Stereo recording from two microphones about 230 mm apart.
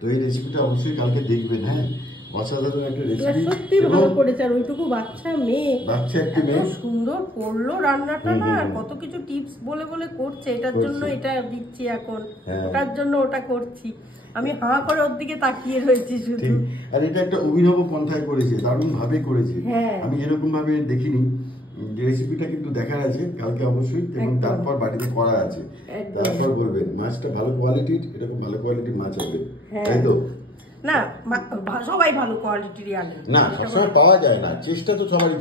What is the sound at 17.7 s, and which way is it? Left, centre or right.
A man's voice, centre.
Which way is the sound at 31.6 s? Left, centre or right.
Centre.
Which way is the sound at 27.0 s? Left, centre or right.
Left.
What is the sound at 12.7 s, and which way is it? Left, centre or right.
A woman's voice, centre.